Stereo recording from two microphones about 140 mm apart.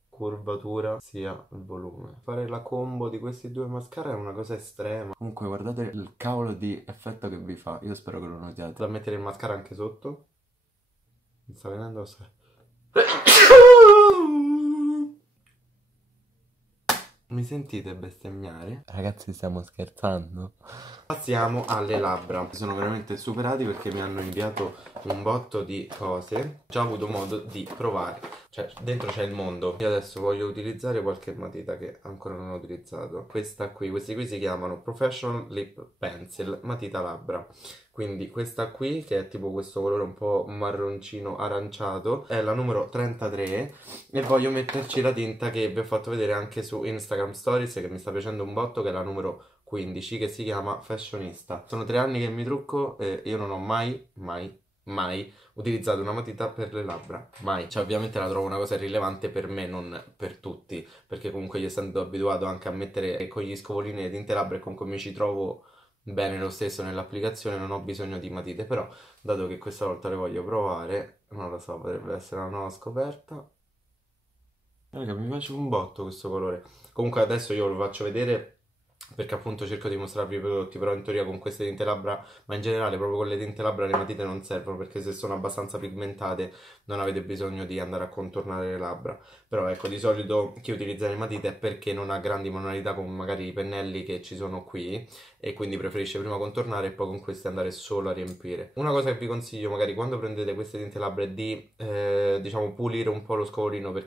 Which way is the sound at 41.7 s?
Centre (ahead or behind).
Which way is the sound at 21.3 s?
10° right (ahead or behind).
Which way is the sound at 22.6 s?
25° right (ahead or behind).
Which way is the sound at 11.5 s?
Centre (ahead or behind).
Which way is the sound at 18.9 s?
20° right (ahead or behind).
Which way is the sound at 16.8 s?
Centre (ahead or behind).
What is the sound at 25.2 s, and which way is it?
Speech, centre (ahead or behind).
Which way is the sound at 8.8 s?
Centre (ahead or behind).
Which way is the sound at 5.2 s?
15° right (ahead or behind).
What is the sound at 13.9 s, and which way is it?
Humming, 5° right (ahead or behind).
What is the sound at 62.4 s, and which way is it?
Speech, 5° right (ahead or behind).